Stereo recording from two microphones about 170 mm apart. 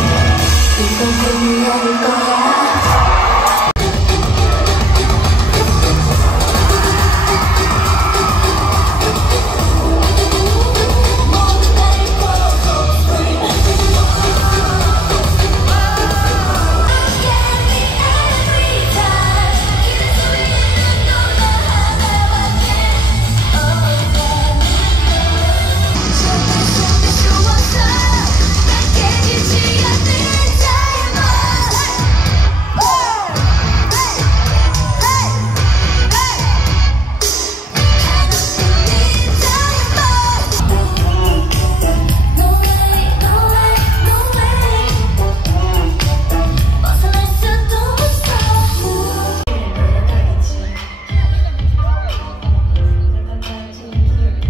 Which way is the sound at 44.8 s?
30° left (ahead or behind).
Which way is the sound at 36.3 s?
20° left (ahead or behind).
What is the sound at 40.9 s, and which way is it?
Music, 40° left (ahead or behind).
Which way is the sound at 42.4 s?
60° left (ahead or behind).